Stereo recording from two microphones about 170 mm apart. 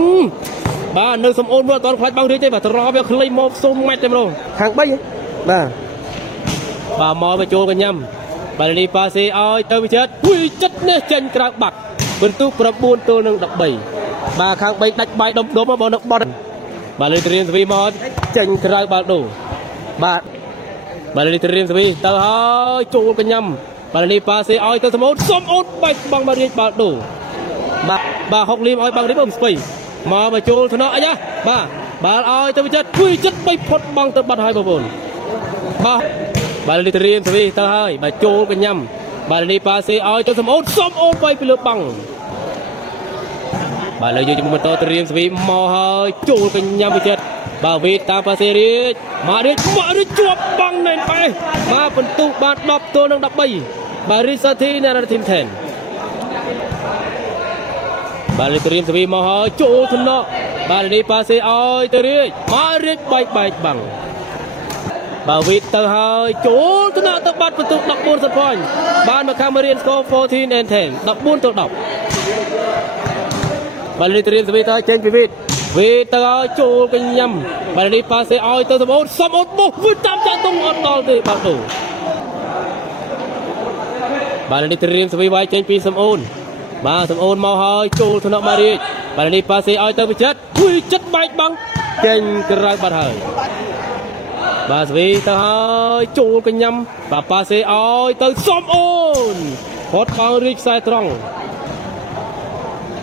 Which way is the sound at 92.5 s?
35° right (ahead or behind).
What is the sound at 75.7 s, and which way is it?
Speech, 35° right (ahead or behind).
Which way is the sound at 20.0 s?
20° right (ahead or behind).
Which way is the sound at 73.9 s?
35° right (ahead or behind).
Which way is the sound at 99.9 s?
50° right (ahead or behind).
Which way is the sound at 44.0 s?
35° right (ahead or behind).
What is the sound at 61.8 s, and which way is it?
Speech, 40° right (ahead or behind).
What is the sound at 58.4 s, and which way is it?
A man's voice, 30° right (ahead or behind).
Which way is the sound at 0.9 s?
40° right (ahead or behind).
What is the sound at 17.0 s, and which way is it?
Speech, 35° right (ahead or behind).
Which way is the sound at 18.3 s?
20° right (ahead or behind).